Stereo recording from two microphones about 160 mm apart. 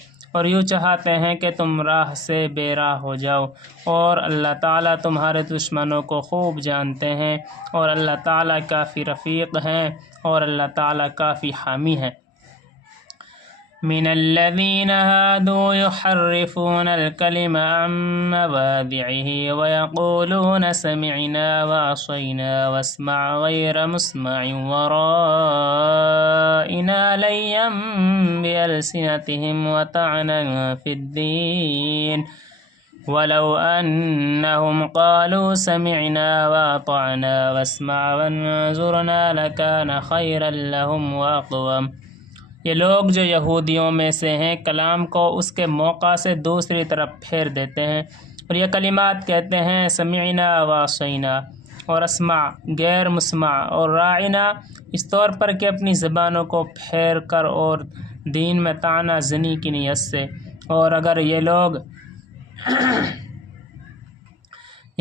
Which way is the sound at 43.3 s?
40° right (ahead or behind).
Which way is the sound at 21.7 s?
30° right (ahead or behind).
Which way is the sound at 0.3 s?
30° right (ahead or behind).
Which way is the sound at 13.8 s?
30° right (ahead or behind).